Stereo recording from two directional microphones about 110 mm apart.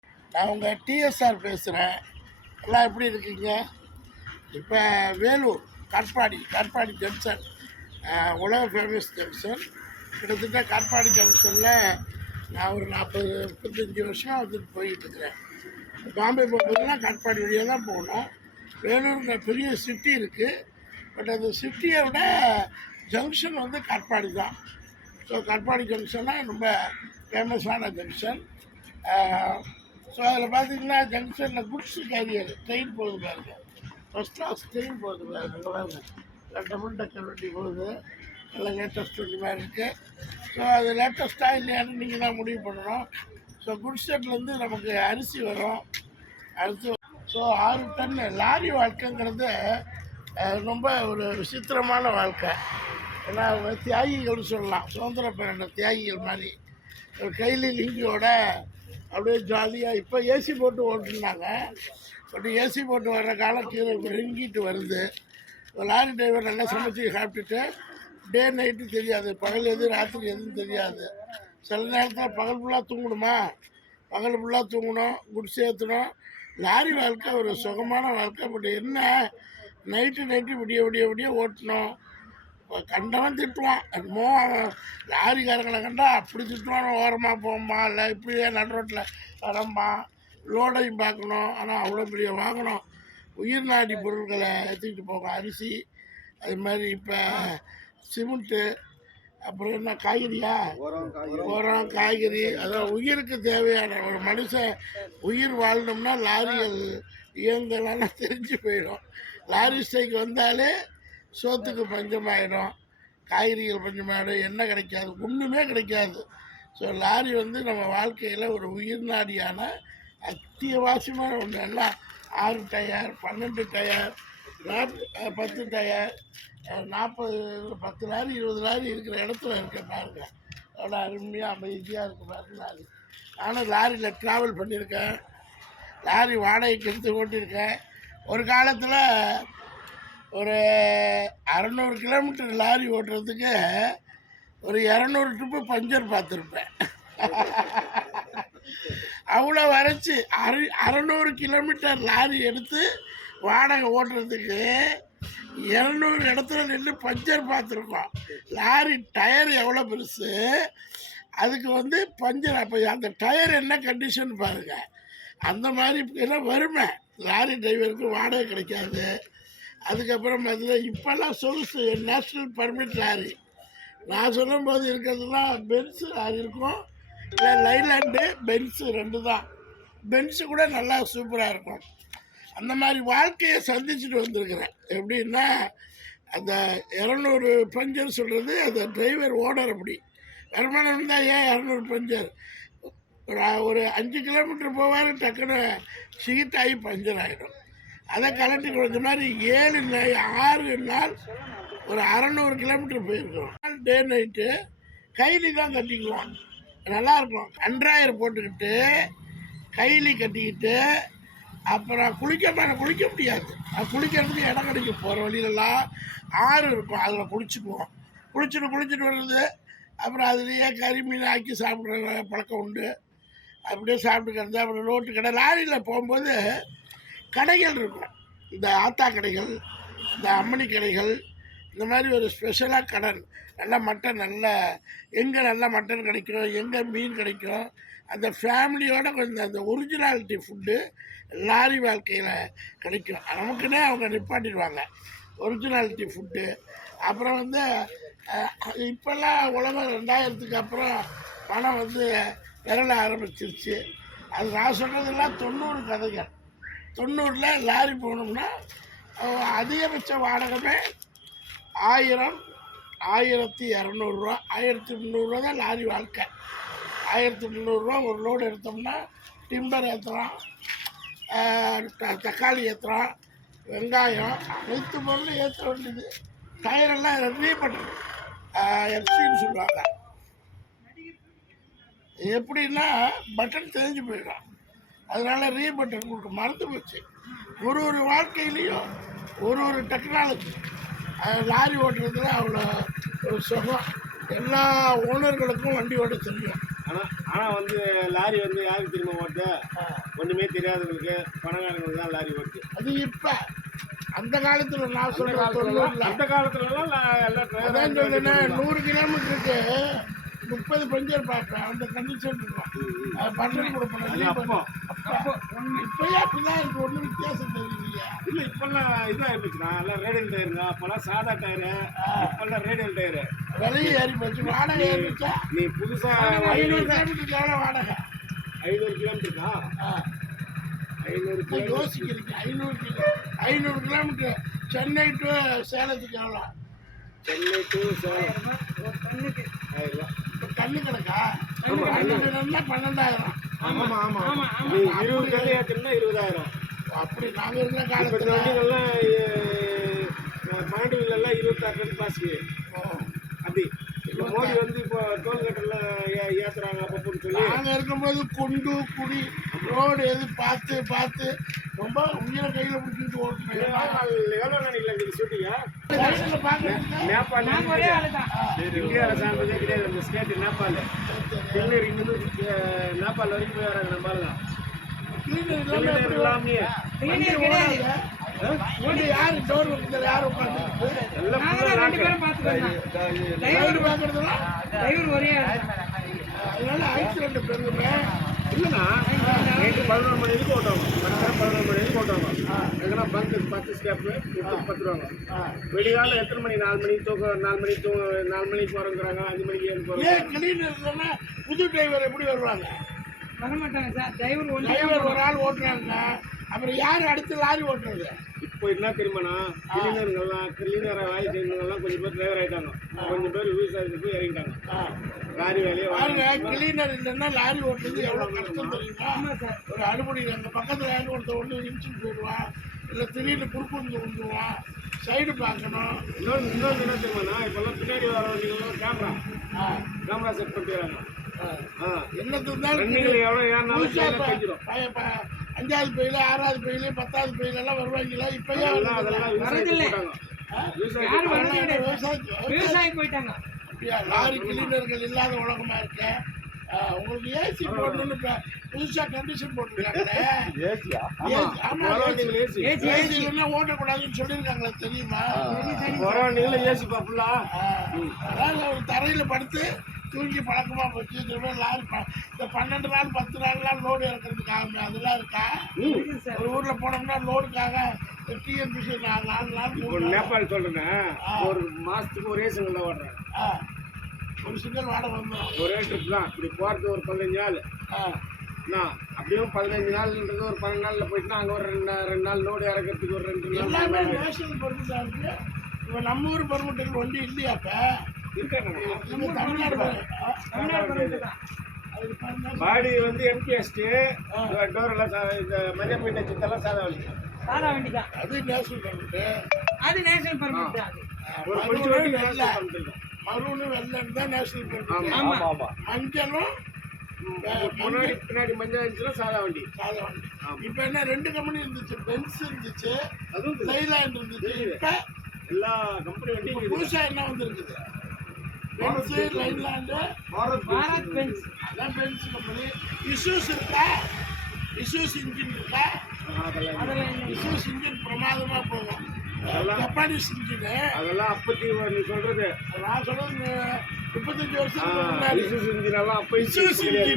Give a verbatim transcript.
நான் உங்கள் டிஎஸ்ஆர் பேசுகிறேன். எல்லாம் எப்படி இருக்கீங்க? இப்போ வேலூர் காட்பாடி காட்பாடி ஜங்ஷன் உலக ஃபேமஸ் ஜங்ஷன். கிட்டத்தட்ட காட்பாடி ஜங்ஷனில் நான் ஒரு நாற்பது முப்பத்தஞ்சு வருஷம் வந்துட்டு போயிட்டுருக்கிறேன். பாம்பே போகும்போதுனா காட்பாடி வழியாக தான் போகணும். வேலூருங்கிற பெரிய சிட்டி இருக்குது. பட் அந்த சிட்டியை விட ஜங்ஷன் வந்து காட்பாடி தான். ஸோ காட்பாடி ஜங்ஷன்னா ரொம்ப ஃபேமஸான ஜங்ஷன். ஸோ அதில் பார்த்திங்கன்னா ஜங்ஷனில் குட்ஸ் கேரியர் ட்ரெயின் போகுது பாருங்க, ஃபஸ்ட் கிளாஸ் ட்ரெயின் போகுது பாருங்க. பாருங்க டபுள் டக்கர் வண்டி போகுது, எல்லாம் லேட்டஸ்ட் வண்டி மாதிரி இருக்குது. ஸோ அது லேட்டஸ்ட்டாக இல்லையான்னு நீங்கள் தான் முடிவு பண்ணணும். ஸோ குட்ஸ் ஷெட்லேருந்து நமக்கு அரிசி வரும். அடுத்து ஸோ ஆறு டன் லாரி வாழ்க்கைங்கிறது ரொம்ப ஒரு விசித்திரமான வாழ்க்கை. ஏன்னா தியாகிகள்னு சொல்லலாம், சுதந்திர போராட்ட தியாகிகள் மாதிரி ஒரு கையில் லிங்கியோட அப்படியே ஜாலியாக. இப்போ ஏசி போட்டு ஓட்டுனாங்க, பட் ஏசி போட்டு வர்ற காலத்தில் ரிங்கிட்டு வருது. லாரி டிரைவர் நல்லா சமைச்சி சாப்பிட்டுட்டு டே நைட்டு தெரியாது, பகல் எது ராத்திரி எதுவும் தெரியாது. சில நேரத்தில் பகல் ஃபுல்லாக தூங்கணுமா, பகல் ஃபுல்லாக தூங்கணும், குட்ஸ் ஏற்றணும். லாரி வாழ்க்கை ஒரு சுகமான வாழ்க்கை. பட் என்ன, நைட்டு நைட்டு விடிய விடிய விடிய ஓட்டணும். கண்டவன் திட்டுவான், என்னமோ லாரிக்காரங்களை கண்டா அப்படி திட்டுவான், ஓரமாக போகும்பா, இல்லை இப்படியே நடு ரோட்டில் வரம்பா, லோடையும் பார்க்கணும். ஆனால் அவ்வளோ பெரிய வாங்கணும், உயிர் நாடி பொருட்களை ஏற்றிக்கிட்டு போகும். அரிசி, அது மாதிரி இப்போ சிமெண்ட்டு, அப்புறம் என்ன காய்கறியா, உரம், காய்கறி, அதான் உயிருக்கு தேவையான ஒரு மனுஷன் உயிர் வாழணும்னா லாரிகள் இயங்கலன்னா தெரிஞ்சு போயிடும். லாரி ஸ்ட்ரைக் வந்தாலே சோத்துக்கு பஞ்சமாயிடும், காய்கறிகள் பஞ்சமாயிடும், எண்ணெய் கிடைக்காது, ஒன்றுமே கிடைக்காது. ஸோ லாரி வந்து நம்ம வாழ்க்கையில் ஒரு உயிர் நாடியான அத்தியாவசியமான ஒன்று. எல்லாம் ஆறு டயர், பன்னெண்டு டயர், நாற்பது பத்து டயர், நாற்பது பத்து லாரி இருபது லாரி இருக்கிற இடத்துல இருக்க பாருங்க. அவ்வளோ அருமையாக அமைதியாக இருக்க பாருங்க லாரி. நானும் லாரியில் ட்ராவல் பண்ணியிருக்கேன், லாரி வாடகைக்கு எடுத்து ஓட்டியிருக்கேன். ஒரு காலத்தில் ஒரு அறநூறு கிலோமீட்டர் லாரி ஓட்டுறதுக்கு ஒரு இரநூறு ட்ரிப்பு பஞ்சர் பார்த்துருப்பேன். அவ்வளோ வரைச்சி அறு அறநூறு கிலோமீட்டர் லாரி எடுத்து வாடகை ஓட்டுறதுக்கு இரநூறு இடத்துல நின்று பஞ்சர் பார்த்துருக்கோம். லாரி டயர் எவ்வளோ பெருசு, அதுக்கு வந்து பஞ்சர். அப்போ அந்த டயர் என்ன கண்டிஷன் பாருங்கள். அந்த மாதிரி எல்லாம் வருமே. லாரி டிரைவருக்கு வாடகை கிடைக்காது. அதுக்கப்புறம் பார்த்தீங்கன்னா இப்போல்லாம் சொகுசு நேஷ்னல் பர்மிட் லாரி. நான் சொல்லும்போது இருக்கிறதுனா பென்ஸு லாரி இருக்கும், இல்லை லைலாண்டு பென்ஸு ரெண்டு தான். பென்ஸு கூட நல்லா சூப்பராக இருக்கும். அந்த மாதிரி வாழ்க்கையை சந்திச்சுட்டு வந்திருக்கிறேன். எப்படின்னா அந்த இரநூறு பஞ்சர் சொல்கிறது அந்த டிரைவர் ஓனர். அப்படி வருமானம் இருந்தால் ஏன் இரநூறு பஞ்சர், ஒரு ஒரு அஞ்சு கிலோமீட்டர் போவார், டக்குன்னு சீட்டாகி பஞ்சர் ஆகிடும். அதை கலட்டி கொடுத்த மாதிரி ஏழு ஆறு நாள் ஒரு அறநூறு கிலோமீட்டர் போயிருக்கிறோம். டே நைட்டு கைலி தான் கட்டிக்குவோம், நல்லாயிருக்கும். அன்றாயிரம் போட்டுக்கிட்டு கைலி கட்டிக்கிட்டு அப்புறம் குளிக்க மேலே குளிக்க முடியாது. அது குளிக்கிறதுக்கு இடம் கிடைக்கும். போகிற வழியிலலாம் ஆறு இருக்கும், அதில் குளிச்சுக்குவோம். குளிச்சுட்டு குளிச்சுட்டு வர்றது, அப்புறம் அதுலேயே கறி மீன் ஆக்கி சாப்பிட்ற பழக்கம் உண்டு. அப்படியே சாப்பிட்டுக்கிறது. அப்புறம் ரோட்டு கடை லாரியில் போகும்போது கடைகள் இருக்கும், இந்த ஆத்தா கடைகள், இந்த அம்மணி கடைகள், இந்த மாதிரி ஒரு ஸ்பெஷலாக கடன். நல்லா மட்டன், நல்ல எங்கே நல்லா மட்டன் கிடைக்கும், எங்கே மீன் கிடைக்கும், அந்த ஃபேமிலியோட கொஞ்சம் அந்த ஒரிஜினாலிட்டி ஃபுட்டு லாரி வாழ்க்கையில் கிடைக்கும். நமக்குன்னே அவங்க நிப்பாட்டிடுவாங்க ஒரிஜினாலிட்டி ஃபுட்டு. அப்புறம் வந்து இப்போல்லாம் உலகம் ரெண்டாயிரத்துக்கு அப்புறம் பணம் வந்து விரல ஆரம்பிச்சிருச்சு. அது நான் சொன்னதெல்லாம் தொண்ணூறு கதைகள். தொண்ணூறில் லாரி போனோம்னா அதிகபட்ச வாடகமே ஆயிரம் ஆயிரத்தி இரநூறுவா ஆயிரத்தி முந்நூறுரூவா தான் லாரி வாழ்க்கை. ஆயிரத்தி முந்நூறுரூவா ஒரு லோடு எடுத்தோம்னா டிம்பர் ஏற்றுறோம், தக்காளி ஏற்றுறோம், வெங்காயம், அனைத்து பொருளும் ஏற்ற வேண்டியது. டயரெல்லாம் ரீ பண்ணுறது, எஃப்சின்னு சொல்லுவாங்க. எப்படின்னா பட்டன் தெரிஞ்சு போயிடும், அதனால ரீ பட்டன் கொடுக்க மறந்து போச்சு. ஒரு ஒரு வாழ்க்கையிலையும் ஒரு ஒரு டெக்னாலஜி. லாரி ஓட்டுறதுல அவ்வளோ ஒரு சுகம், எல்லா ஓனர்களுக்கும் வண்டி ஓட்ட தெரியும். ஆனால் ஆனால் வந்து லாரி வந்து யாருக்கு திரும்ப ஓட்டு, ஒன்றுமே தெரியாதவங்களுக்கு பணக்காரங்களுக்கு தான் லாரி ஓட்டு. அது இப்போ அந்த காலத்தில் நான் சொல்கிறேன், அந்த காலத்துலலாம் அதான் சொல்றேன்னா நூறு கிலோமீட்டருக்கு முப்பது பஞ்சர் பார்ப்பேன், அந்த கண்டிஷன் இருக்கும். பட்டன் கொடுப்பேன் அப்போ அப்போ ஒன்று இப்போயே அப்படிதான் எனக்கு ஒன்றும் வித்தியாசம் தெரியலையா? இல்லை இப்போல்லாம் இதாக இருந்துச்சுண்ணா, எல்லாம் ரேடியல் டயருங்க. அப்போல்லாம் சாதா டயரு, இப்போல்லாம் ரேடியல் டயரு. விலையும் ஏறி போச்சு, வாடகை ஏறிச்சா? நீ புதுசாக ஐநூறு கிலோமீட்டருக்கு எவ்வளோ வாடகை? ஐநூறு கிலோமீட்டருக்கா? ஐநூறு கிலோ யோசிக்கிறீங்க. ஐநூறு கிலோ ஐநூறு கிலோமீட்டர் சென்னை டு சேலத்துக்கு எவ்வளோ? சென்னை டு சேலம் ஒரு டன்னுக்கு ஆயிரம். இப்போ கண்ணு கிடக்கா? கண்ணு பன்னெண்டாயிரம். ஆமாம் ஆமாம் ஆமாம். இருபது கல் ஏற்றுனா இருபதாயிரம். அப்படி நாங்கள் இருக்கிற காலத்தில் வண்டிகள்லாம் மாண்டுவில்லாம் இருபத்தாறு கல் பாஸுக்கு. அப்படி இப்போ மோடி வந்து இப்போ டோல்கேட்டெல்லாம் ஏ ஏற்றுறாங்க அப்படின்னு சொல்லி நாங்கள் இருக்கும்போது குண்டு குடி ரோடு எது பார்த்து பார்த்து ரொம்ப உயிரை கையில் பிடிச்சிட்டு ஓட்டுறேன். எவ்வளோ நினைக்கல நீங்கள் ஷூட்டிங்க நேபாள் இந்தியாவில் சார்ந்ததே கிடையாது. அந்த ஸ்டேட்டு நேபாள். கிளிநீர் இங்கிருந்து நேபாள் வரைக்கும் போய் வராங்க. நம்ம ஆளுங்க கிளிநீர் இல்லாமே யாரு டோர் யாரும் அதனால ஆக்சிடென்ட் பெருங்குமே இல்லைண்ணா. நைட்டு பதினொரு மணி வரைக்கும் ஓட்டுவாங்க, மணிக்கணம் பதினொரு மணி வரைக்கும் ஓட்டுவாங்க. எங்கன்னா பங்கு பத்து ஸ்டேப்பு எட்டு பத்து ரூபாங்க. வெடிகாலம் எத்தனை மணி? நாலு மணிக்கு தூக்க நாலு மணிக்கு தூங்க நாலு மணிக்கு வரங்கிறாங்க, அஞ்சு மணிக்கு ஏழு போகிறாங்க. கிளீனர் புது டிரைவர் எப்படி வருவாங்க? வரமாட்டாங்க சார். டிரைவர் டிரைவர் ஒரு ஆள் ஓட்டுறாங்க, அப்புறம் யார் அடுத்து லாரி ஓட்டுறது? இப்போ என்ன தெரியுமாண்ணா, கிளீனருங்கெல்லாம் கிளீனரை வேலை செய்யறவங்கெல்லாம் கொஞ்சம் பேர் டிரைவர் ஆகிட்டாங்க, கொஞ்சம் பேர் விவசாயத்துக்கு போய் இறங்கிட்டாங்க. லாரி வேலையை பாருங்க. கிளீனர் இல்லைன்னா லாரி ஓட்டுறது எவ்வளோ கஷ்டம் தெரியுமா? ஆமாம் சார். ஒரு அறுபடி அந்த பக்கத்தில் யாரும் ஒருத்தர் ஒன்று இன்ச்சுன்னு போயிடுவான், இல்லை திடீர்னு குறுக்கு வந்து விழுந்துவான், சைடு பார்க்கணும். இன்னொன்று இன்னொன்று என்ன தெரியுமாண்ணா, இப்போல்லாம் பின்னாடி வர வண்டிகள்லாம் கேமரா கேமரா செட் பண்ணிடுறாங்க. என்னது இருந்தாலும் எவ்வளோ ஏன்னாலும் அஞ்சாவது பையில ஆறாவது பையில பத்தாவது பையில எல்லாம் வருவாங்களா? இப்பயே விவசாயம் போயிட்டாங்க. அப்படியா? லாரி கிளீனர்கள் இல்லாத உலகமா இருக்க. உங்களுக்கு ஏசி போடணும்னு புதுசா கண்டிஷன் போட்டுருக்காங்க. ஓட்டக்கூடாதுன்னு சொல்லியிருக்காங்களா தெரியுமா? ஏசி பாப்புலா தரையில படுத்து தூங்கி பழக்கமாக போச்சு. இந்த மாதிரி லாரி இந்த பன்னெண்டு நாள் பத்து நாள்லாம் லோடு இறக்கிறதுக்காக அதெல்லாம் இருக்கா? ஒரு ஊரில் போனோம்னா லோடுக்காக டிஎன்பிசி நாலு நாலு நாள் நேபாள் சொல்கிறேன். ஒரு மாதத்துக்கு ஒரே சிங்கிள் தான் ஓடுறேன். ஒரு சிங்கிள் வாடகை வந்துடும். ஒரே ட்ரிப் தான். இப்படி போகிறது ஒரு பதினஞ்சு நாள். அண்ணா அப்படியும் பதினஞ்சு நாள்ன்றது ஒரு பன்னெண்டு நாளில் போயிட்டுனா அங்கே ஒரு ரெண்டு ரெண்டு நாள் லோடு இறக்கிறதுக்கு ஒரு ரெண்டு நாள் எல்லாமே நேஷனல் பர்மிட்டாக இருக்குது. இப்போ நம்ம ஊர் பர்மிட்டுக்கு வண்டி இல்லையாப்ப பாடி வந்து எம்பிஎஸ்டி டோரெல்லாம் இந்த மஞ்சள் மீன் சித்தெல்லாம் சாதா வண்டி சாதா வண்டி தான். அது நேஷனல் பர்மிட்டு. அது நேஷனல் பர்மிட் தான். ஒரு கொஞ்சம் வண்டி நேஷனல் பர்மிட். மருன்னு வெள்ளம் தான் நேஷனல் பர்மிட். ஆமாம் ஆமாம். மஞ்சளும் முன்னாடி பின்னாடி மஞ்சள் இருந்துச்சுன்னா சாதா வண்டி சாதா வண்டி. இப்போ என்ன ரெண்டு கம்பெனி இருந்துச்சு, பென்ஸ் இருந்துச்சு, அதுவும் லைலாண்ட் இருந்துச்சு. இப்போ எல்லா கம்பெனி வண்டியும் புதுசாக என்ன வந்துருக்குது? Benz லைன்லாண்டு Bharat Bharat Benz. அதான் பென்ஸ் கம்பெனி. இஷ்யூஸ் இருக்கா? இஷ்யூஸ் இன்ஜின் இருக்கா? அதெல்லாம் இஷ்யூஸ் இன்ஜின் பிரமாதமாக போகும். ஜப்பானீஸ் இன்ஜினு அதெல்லாம் அப்பத்தி நீ சொல்கிறது நான் சொல்கிறது முப்பத்தஞ்சு வருஷம் இஷ்யூஸ் இன்ஜின் எல்லாம் அப்போ இஷ்யூஸ் இன்ஜின்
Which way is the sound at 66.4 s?
35° right (ahead or behind).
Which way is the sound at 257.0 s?
30° right (ahead or behind).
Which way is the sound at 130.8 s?
25° right (ahead or behind).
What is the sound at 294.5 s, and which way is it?
Speech, 40° right (ahead or behind).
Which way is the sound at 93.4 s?
35° right (ahead or behind).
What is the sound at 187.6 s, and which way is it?
A man's voice, 35° right (ahead or behind).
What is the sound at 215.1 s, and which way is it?
Speech, 25° right (ahead or behind).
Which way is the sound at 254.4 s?
25° right (ahead or behind).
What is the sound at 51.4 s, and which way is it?
A man's voice, 45° right (ahead or behind).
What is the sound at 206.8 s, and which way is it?
A man's voice, 35° right (ahead or behind).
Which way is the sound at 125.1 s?
15° right (ahead or behind).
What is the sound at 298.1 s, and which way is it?
A man's voice, 45° left (ahead or behind).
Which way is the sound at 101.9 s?
15° right (ahead or behind).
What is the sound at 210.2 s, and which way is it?
Speech, 30° right (ahead or behind).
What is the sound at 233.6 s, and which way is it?
Speech, 35° right (ahead or behind).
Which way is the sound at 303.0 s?
35° right (ahead or behind).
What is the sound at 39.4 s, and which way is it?
A man's voice, centre (ahead or behind).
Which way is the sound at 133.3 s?
30° right (ahead or behind).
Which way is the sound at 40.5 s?
20° right (ahead or behind).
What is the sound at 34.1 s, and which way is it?
A man's voice, centre (ahead or behind).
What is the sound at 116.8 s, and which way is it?
Speech, 40° right (ahead or behind).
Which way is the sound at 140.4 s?
35° right (ahead or behind).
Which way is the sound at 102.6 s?
25° right (ahead or behind).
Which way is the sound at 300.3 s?
45° left (ahead or behind).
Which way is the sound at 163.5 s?
35° right (ahead or behind).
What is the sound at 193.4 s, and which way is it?
A man's voice, 35° right (ahead or behind).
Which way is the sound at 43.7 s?
20° right (ahead or behind).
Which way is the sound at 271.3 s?
30° right (ahead or behind).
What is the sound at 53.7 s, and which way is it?
A man's voice, 10° right (ahead or behind).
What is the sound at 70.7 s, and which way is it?
Speech, 25° right (ahead or behind).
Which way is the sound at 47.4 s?
30° right (ahead or behind).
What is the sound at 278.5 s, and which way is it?
Speech, 30° right (ahead or behind).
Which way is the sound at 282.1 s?
25° right (ahead or behind).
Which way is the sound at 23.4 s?
25° right (ahead or behind).